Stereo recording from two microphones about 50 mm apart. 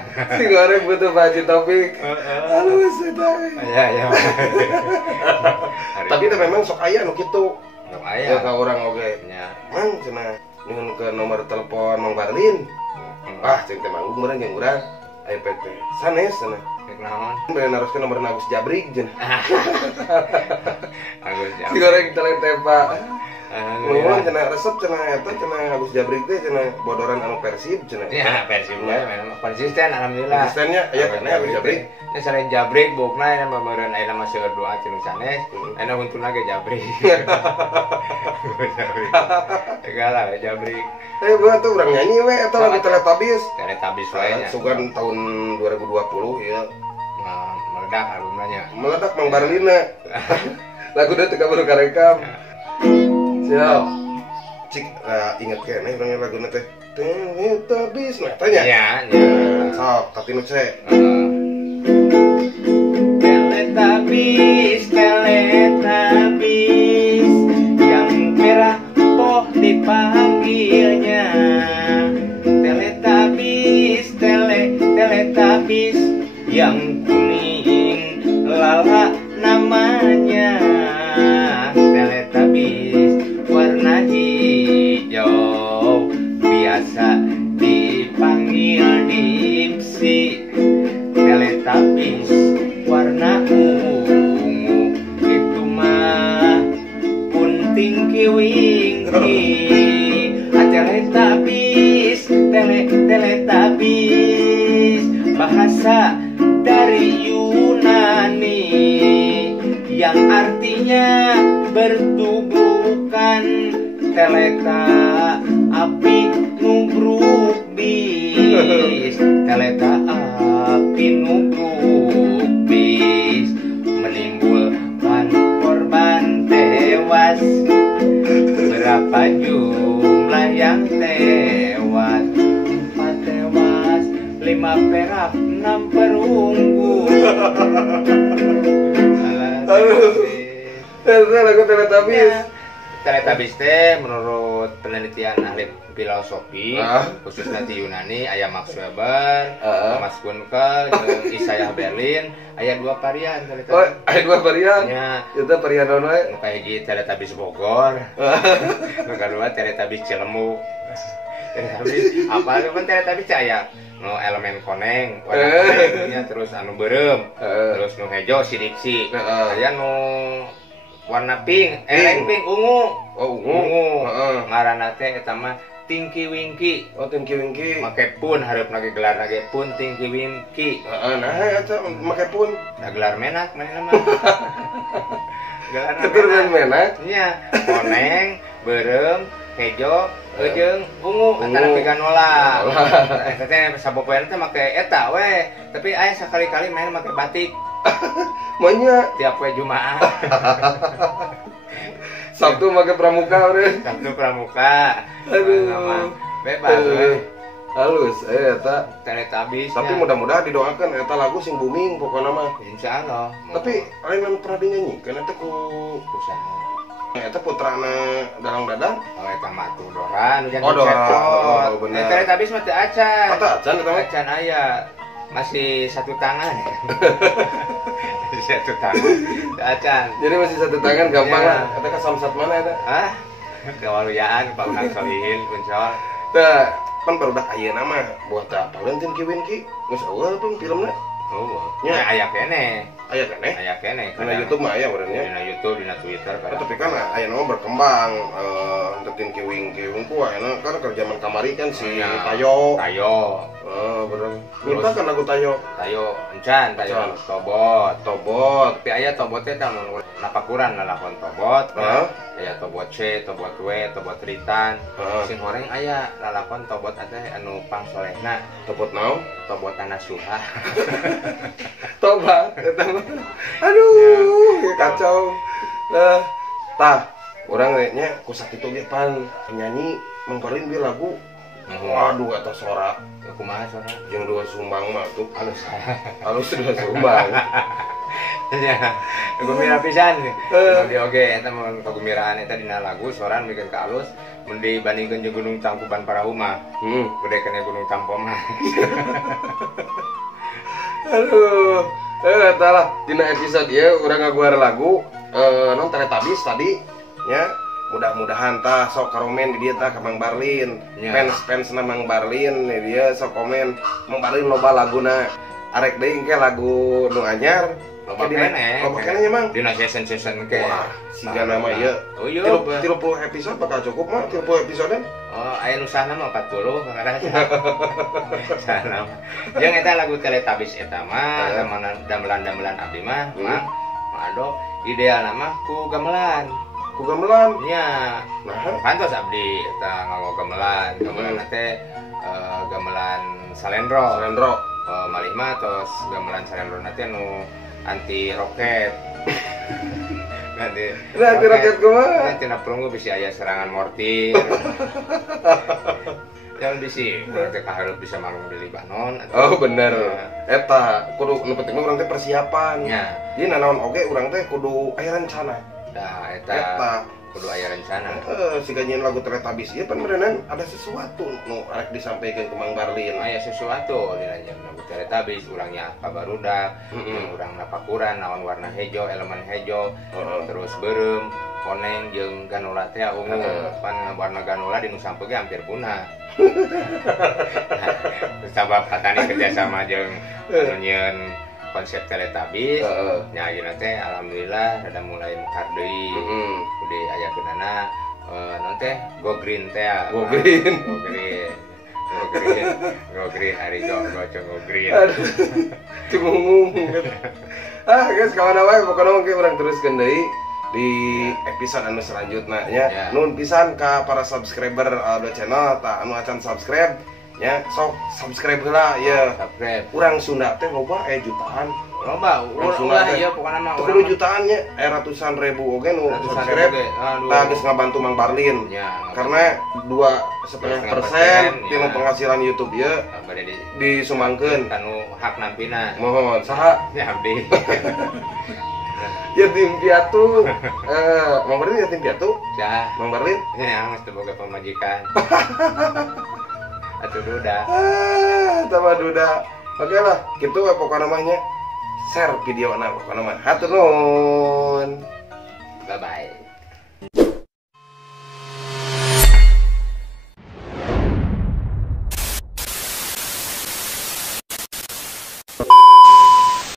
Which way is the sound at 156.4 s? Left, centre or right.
Left.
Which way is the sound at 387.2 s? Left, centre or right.
Right.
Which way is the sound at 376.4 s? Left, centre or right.
Left.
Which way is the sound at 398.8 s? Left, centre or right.
Left.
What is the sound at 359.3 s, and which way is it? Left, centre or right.
Speech, right.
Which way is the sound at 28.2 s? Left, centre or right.
Left.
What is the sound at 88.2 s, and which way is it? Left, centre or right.
Music, left.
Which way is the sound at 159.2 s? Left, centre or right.
Left.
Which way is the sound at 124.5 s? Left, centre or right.
Left.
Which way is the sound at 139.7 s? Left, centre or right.
Right.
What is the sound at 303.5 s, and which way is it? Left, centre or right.
A man's voice, centre.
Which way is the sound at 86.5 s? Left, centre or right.
Left.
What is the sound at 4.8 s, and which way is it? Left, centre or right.
Speech, right.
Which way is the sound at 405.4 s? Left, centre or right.
Right.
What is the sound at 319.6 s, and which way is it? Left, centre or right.
Speech, left.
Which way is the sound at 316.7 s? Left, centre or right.
Centre.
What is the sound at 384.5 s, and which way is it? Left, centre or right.
Speech, left.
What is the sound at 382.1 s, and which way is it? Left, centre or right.
Speech, left.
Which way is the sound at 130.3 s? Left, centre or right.
Left.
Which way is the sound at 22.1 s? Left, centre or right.
Right.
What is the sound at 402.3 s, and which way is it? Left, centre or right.
Laughter, right.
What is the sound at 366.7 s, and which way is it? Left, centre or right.
Speech, right.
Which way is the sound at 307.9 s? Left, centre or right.
Right.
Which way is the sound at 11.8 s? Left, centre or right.
Right.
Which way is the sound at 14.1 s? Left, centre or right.
Right.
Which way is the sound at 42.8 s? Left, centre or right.
Right.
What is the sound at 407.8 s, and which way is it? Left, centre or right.
A man's voice, right.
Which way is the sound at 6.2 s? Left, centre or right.
Right.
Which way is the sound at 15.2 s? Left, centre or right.
Right.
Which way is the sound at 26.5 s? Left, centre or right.
Right.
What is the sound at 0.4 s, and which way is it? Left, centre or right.
Speech, right.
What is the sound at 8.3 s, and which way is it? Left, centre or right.
Speech, right.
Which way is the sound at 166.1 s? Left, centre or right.
Left.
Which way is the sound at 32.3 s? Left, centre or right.
Left.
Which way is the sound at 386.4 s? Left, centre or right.
Centre.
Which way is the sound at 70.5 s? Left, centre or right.
Left.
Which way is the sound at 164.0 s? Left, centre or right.
Left.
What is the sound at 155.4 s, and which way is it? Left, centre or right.
A man's voice, right.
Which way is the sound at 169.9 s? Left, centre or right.
Centre.